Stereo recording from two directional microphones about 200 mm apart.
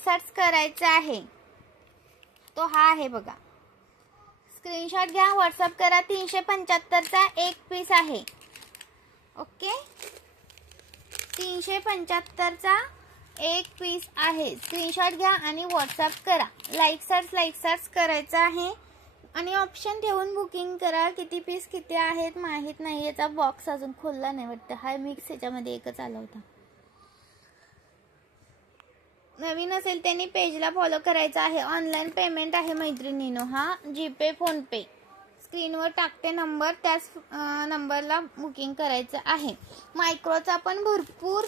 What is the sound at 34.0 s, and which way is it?
A woman's voice, 5° left (ahead or behind).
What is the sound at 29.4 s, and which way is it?
A child's voice, 20° right (ahead or behind).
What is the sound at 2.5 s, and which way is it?
A child's voice, centre (ahead or behind).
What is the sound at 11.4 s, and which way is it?
A child's voice, 15° right (ahead or behind).